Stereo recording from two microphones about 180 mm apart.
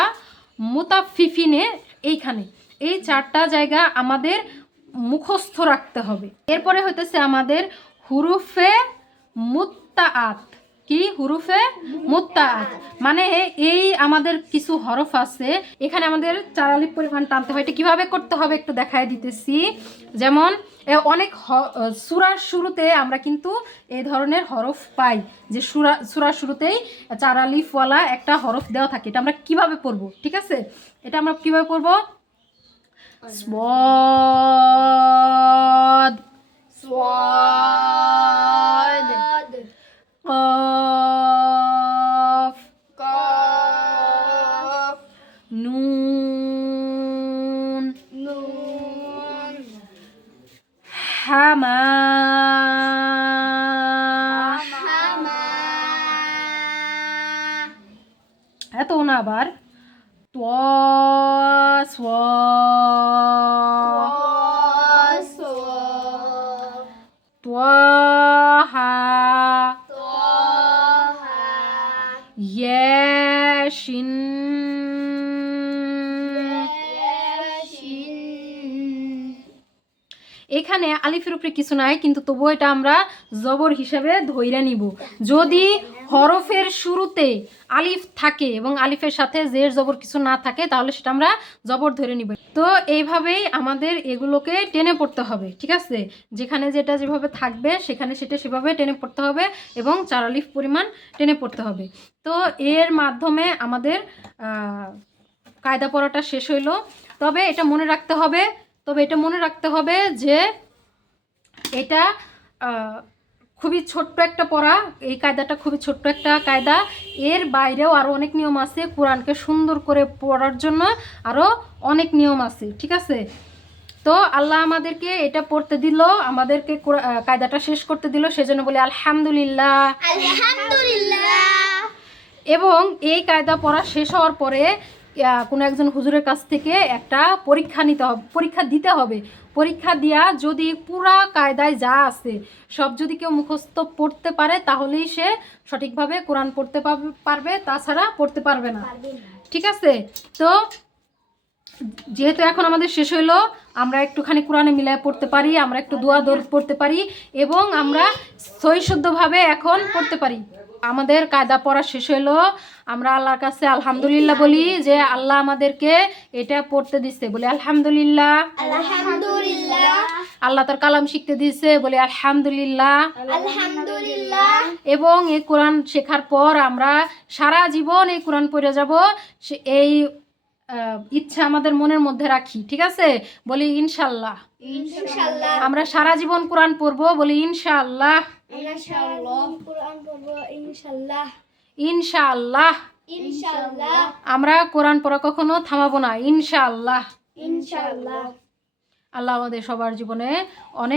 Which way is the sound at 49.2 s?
55° right (ahead or behind).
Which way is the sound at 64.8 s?
55° right (ahead or behind).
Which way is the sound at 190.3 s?
30° right (ahead or behind).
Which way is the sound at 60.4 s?
10° left (ahead or behind).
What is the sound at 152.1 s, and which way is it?
A woman's voice, 5° left (ahead or behind).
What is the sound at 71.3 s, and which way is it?
Child singing, 50° right (ahead or behind).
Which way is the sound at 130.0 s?
55° right (ahead or behind).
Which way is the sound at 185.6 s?
Centre (ahead or behind).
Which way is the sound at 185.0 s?
45° right (ahead or behind).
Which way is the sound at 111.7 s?
10° left (ahead or behind).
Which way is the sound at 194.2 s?
Centre (ahead or behind).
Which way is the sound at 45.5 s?
10° left (ahead or behind).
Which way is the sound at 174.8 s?
Centre (ahead or behind).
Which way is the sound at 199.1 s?
Centre (ahead or behind).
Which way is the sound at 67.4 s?
10° left (ahead or behind).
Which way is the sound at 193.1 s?
35° right (ahead or behind).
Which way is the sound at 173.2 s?
25° right (ahead or behind).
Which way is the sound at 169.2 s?
30° right (ahead or behind).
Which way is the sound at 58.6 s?
10° left (ahead or behind).